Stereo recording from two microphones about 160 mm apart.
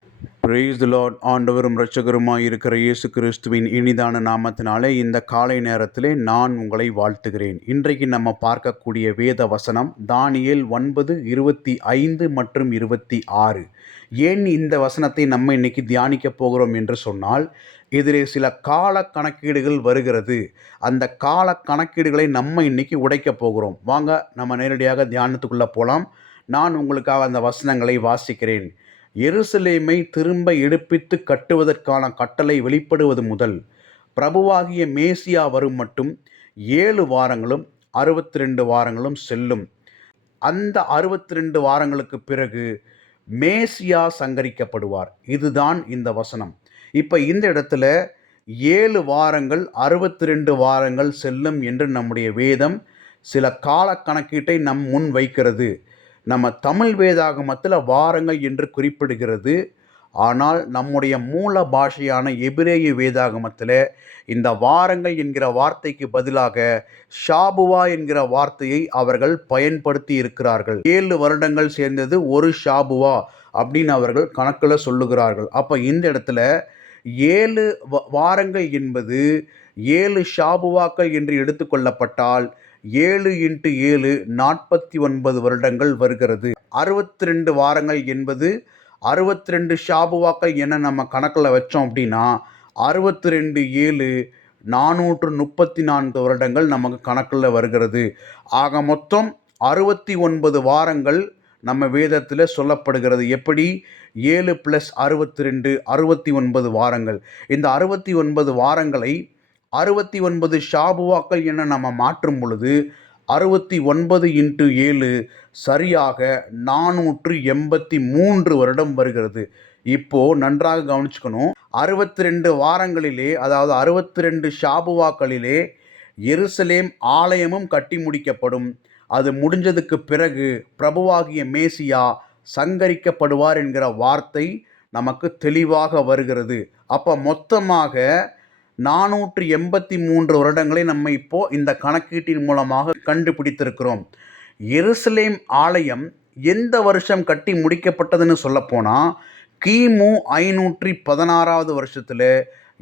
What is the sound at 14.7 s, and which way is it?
Speech, 25° left (ahead or behind).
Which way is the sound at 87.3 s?
20° left (ahead or behind).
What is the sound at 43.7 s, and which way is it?
Speech, 30° left (ahead or behind).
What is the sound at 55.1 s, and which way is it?
Speech, 35° left (ahead or behind).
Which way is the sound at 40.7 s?
35° left (ahead or behind).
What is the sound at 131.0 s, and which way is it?
Speech, 30° left (ahead or behind).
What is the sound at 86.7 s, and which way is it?
Speech, 20° left (ahead or behind).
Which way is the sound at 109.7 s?
25° left (ahead or behind).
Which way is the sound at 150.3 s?
25° left (ahead or behind).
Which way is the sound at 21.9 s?
25° left (ahead or behind).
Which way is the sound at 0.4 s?
40° left (ahead or behind).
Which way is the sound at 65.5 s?
15° left (ahead or behind).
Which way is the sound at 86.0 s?
35° left (ahead or behind).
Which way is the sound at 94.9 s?
20° left (ahead or behind).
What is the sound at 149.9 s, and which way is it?
Speech, 10° left (ahead or behind).